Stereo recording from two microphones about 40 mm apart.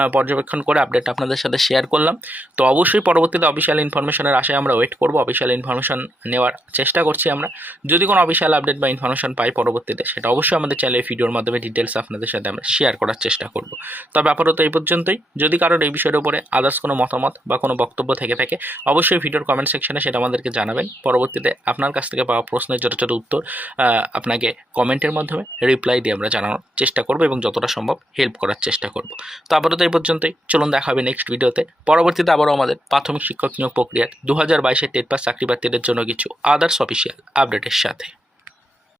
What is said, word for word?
পর্যবেক্ষণ করে আপডেট আপনাদের সাথে শেয়ার করলাম। তো অবশ্যই পরবর্তীতে অফিসিয়াল ইনফরমেশনের আশায় আমরা ওয়েট করব, অফিসিয়াল ইনফরমেশন নেওয়ার চেষ্টা করছি আমরা। যদি কোনো অফিসিয়াল আপডেট বা ইনফরমেশন পাই পরবর্তীতে, সেটা অবশ্যই আমাদের চ্যানেলে ভিডিওর মাধ্যমে ডিটেলস আপনাদের সাথে আমরা শেয়ার করার চেষ্টা করব। তবে আপাতত এই পর্যন্তই। যদি কারোর এই বিষয়ের উপরে আদার্স কোনো মতামত বা কোনো বক্তব্য থেকে থাকে অবশ্যই ভিডিওর কমেন্ট সেকশনে সেটা আমাদেরকে জানাবেন। পরবর্তীতে আপনার কাছ থেকে পাওয়া প্রশ্নের যথাযথ উত্তর আপনাকে কমেন্টের মাধ্যমে রিপ্লাই দিয়ে আমরা জানানোর চেষ্টা করব এবং যতটা সম্ভব হেল্প করার চেষ্টা করব। তো আপাতত এই পর্যন্তই। চলুন দেখা হবে নেক্সট ভিডিওতে। পরবর্তীতে আবারও আমাদের প্রাথমিক শিক্ষক নিয়োগ প্রক্রিয়ার দু হাজার বাইশের টেট পাস চাকরি প্রার্থীদের জন্য কিছু আদার্স অফিসিয়াল আপডেটের সাথে।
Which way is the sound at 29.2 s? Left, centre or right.
Centre.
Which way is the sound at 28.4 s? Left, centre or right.
Right.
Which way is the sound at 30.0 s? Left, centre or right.
Right.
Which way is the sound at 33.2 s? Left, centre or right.
Right.